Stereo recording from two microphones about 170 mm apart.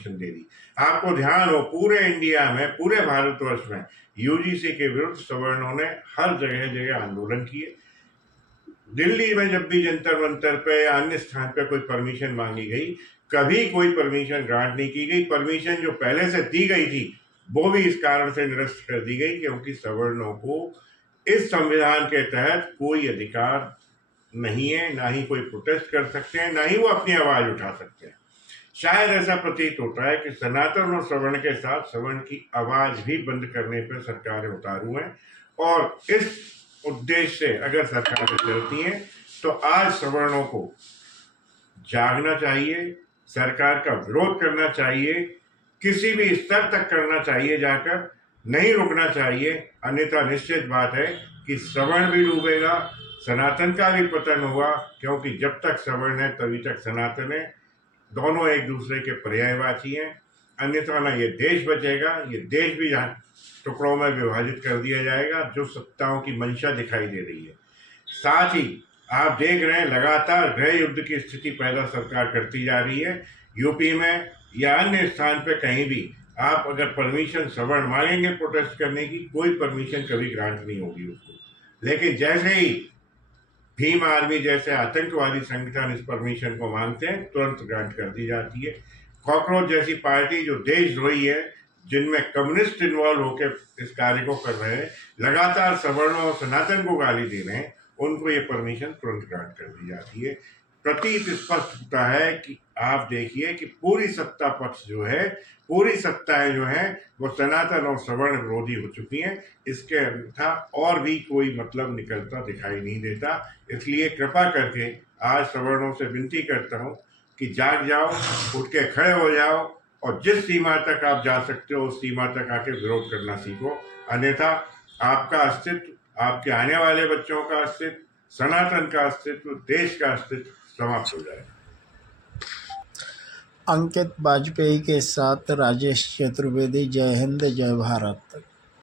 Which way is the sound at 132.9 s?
25° right (ahead or behind).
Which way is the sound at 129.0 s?
10° left (ahead or behind).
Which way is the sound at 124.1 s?
10° left (ahead or behind).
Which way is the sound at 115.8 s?
10° left (ahead or behind).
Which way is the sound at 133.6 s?
25° right (ahead or behind).